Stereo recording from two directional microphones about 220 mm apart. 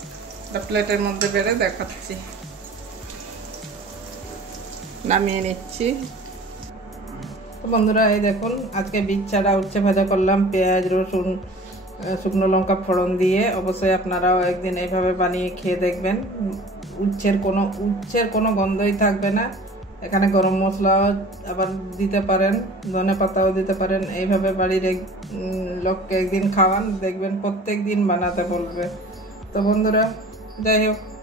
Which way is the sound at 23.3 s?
35° left (ahead or behind).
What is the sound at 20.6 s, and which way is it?
A woman's voice, 35° left (ahead or behind).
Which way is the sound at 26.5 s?
30° left (ahead or behind).